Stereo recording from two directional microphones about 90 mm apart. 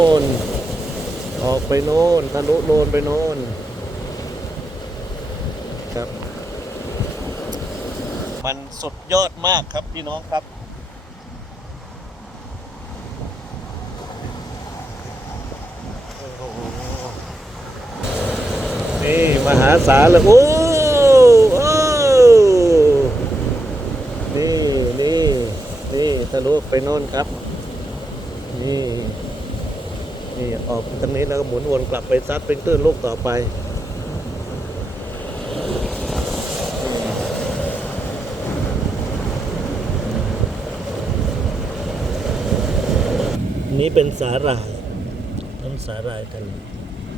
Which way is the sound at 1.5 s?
40° right (ahead or behind).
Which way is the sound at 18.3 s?
10° right (ahead or behind).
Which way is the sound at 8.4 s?
40° right (ahead or behind).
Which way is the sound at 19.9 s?
30° right (ahead or behind).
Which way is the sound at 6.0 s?
40° right (ahead or behind).